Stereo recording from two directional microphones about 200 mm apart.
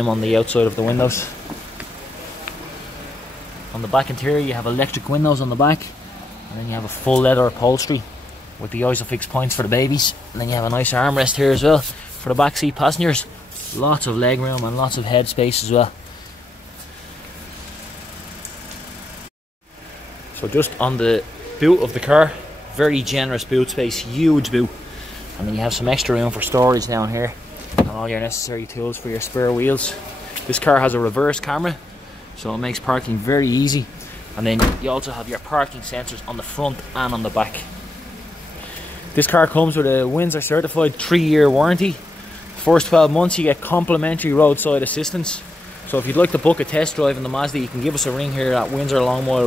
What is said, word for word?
on the outside of the windows. On the back interior you have electric windows on the back, and then you have a full leather upholstery with the ISOFIX points for the babies, and then you have a nice armrest here as well for the back seat passengers. Lots of leg room and lots of head space as well. So just on the boot of the car, very generous boot space, huge boot, and then you have some extra room for storage down here and all your necessary tools for your spare wheels. This car has a reverse camera, so it makes parking very easy, and then you also have your parking sensors on the front and on the back. This car comes with a Windsor certified three year warranty. First twelve months you get complimentary roadside assistance. So if you'd like to book a test drive in the Mazda, you can give us a ring here at Windsor Longmire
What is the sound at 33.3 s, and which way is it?
Speech, 15° left (ahead or behind).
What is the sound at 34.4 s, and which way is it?
Speech, 5° right (ahead or behind).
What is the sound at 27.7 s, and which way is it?
Speech, 5° left (ahead or behind).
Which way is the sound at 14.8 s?
25° left (ahead or behind).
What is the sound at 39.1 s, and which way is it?
Speech, 10° left (ahead or behind).